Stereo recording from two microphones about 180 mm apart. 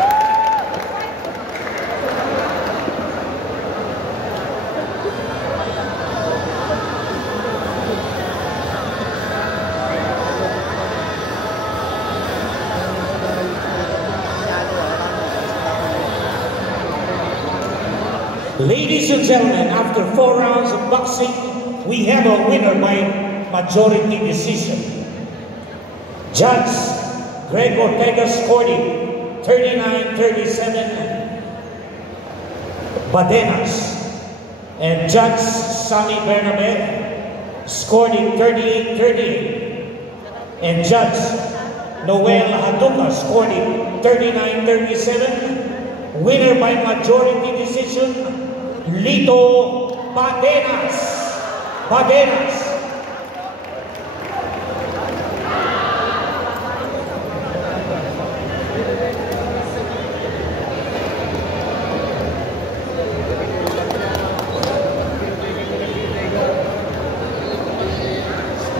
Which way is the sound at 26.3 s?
30° right (ahead or behind).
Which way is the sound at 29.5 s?
30° right (ahead or behind).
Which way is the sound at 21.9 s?
40° right (ahead or behind).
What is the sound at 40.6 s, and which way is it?
A man's voice, 35° right (ahead or behind).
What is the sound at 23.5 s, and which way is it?
A man's voice, 40° right (ahead or behind).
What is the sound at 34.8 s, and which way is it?
A man's voice, 35° right (ahead or behind).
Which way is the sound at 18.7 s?
30° right (ahead or behind).